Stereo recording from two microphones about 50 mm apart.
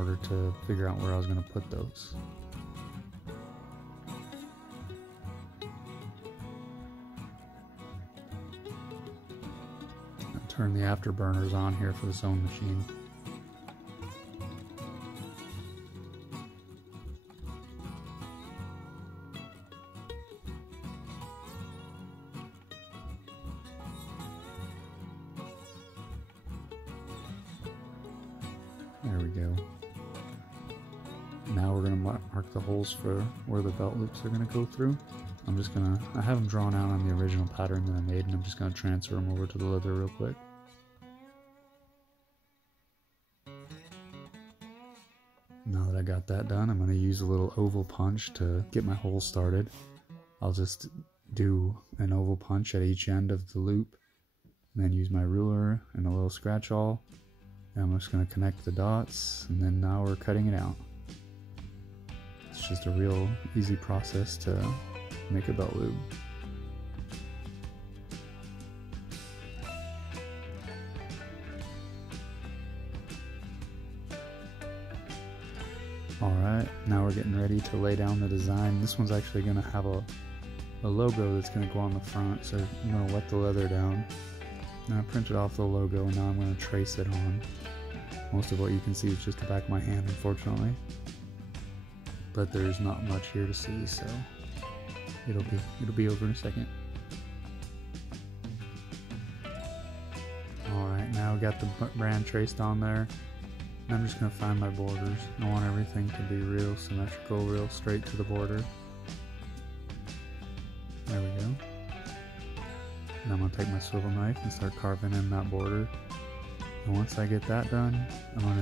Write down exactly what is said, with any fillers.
in order to figure out where I was going to put those. I'll turn the afterburners on here for the sewing machine. There we go. Now we're going to mark the holes for where the belt loops are going to go through. I'm just going to, I have them drawn out on the original pattern that I made, and I'm just going to transfer them over to the leather real quick. Now that I got that done, I'm going to use a little oval punch to get my hole started. I'll just do an oval punch at each end of the loop, and then use my ruler and a little scratch awl. And I'm just going to connect the dots, and then now we're cutting it out. It's just a real easy process to make a belt loop. Alright, now we're getting ready to lay down the design. This one's actually going to have a, a logo that's going to go on the front, so I'm going to wet the leather down. Now I printed off the logo, and now I'm going to trace it on. Most of what you can see is just the back of my hand, unfortunately. But there's not much here to see, so it'll be it'll be over in a second. Alright, now we got the brand traced on there. And I'm just going to find my borders. I want everything to be real symmetrical, real straight to the border. There we go. And I'm going to take my swivel knife and start carving in that border. And once I get that done, I'm going to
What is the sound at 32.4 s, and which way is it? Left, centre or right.
Music, right.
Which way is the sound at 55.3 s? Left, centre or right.
Centre.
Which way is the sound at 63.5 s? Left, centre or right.
Right.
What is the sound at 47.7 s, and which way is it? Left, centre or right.
Speech, right.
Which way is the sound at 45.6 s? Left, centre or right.
Right.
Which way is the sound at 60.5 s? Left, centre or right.
Centre.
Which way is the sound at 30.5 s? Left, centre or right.
Left.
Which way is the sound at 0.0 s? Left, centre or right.
Right.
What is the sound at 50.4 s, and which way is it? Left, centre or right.
Speech, right.